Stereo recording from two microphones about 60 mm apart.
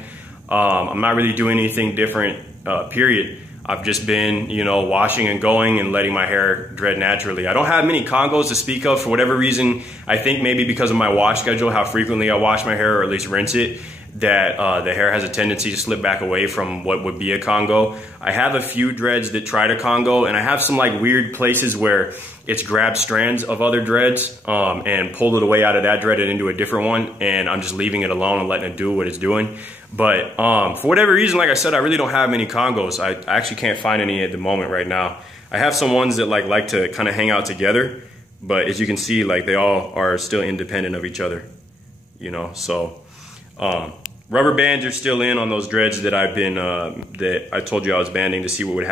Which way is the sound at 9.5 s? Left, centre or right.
Centre.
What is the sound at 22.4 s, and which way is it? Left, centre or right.
Speech, right.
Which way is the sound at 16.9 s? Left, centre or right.
Centre.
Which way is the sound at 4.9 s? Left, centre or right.
Right.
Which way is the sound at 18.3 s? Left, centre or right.
Right.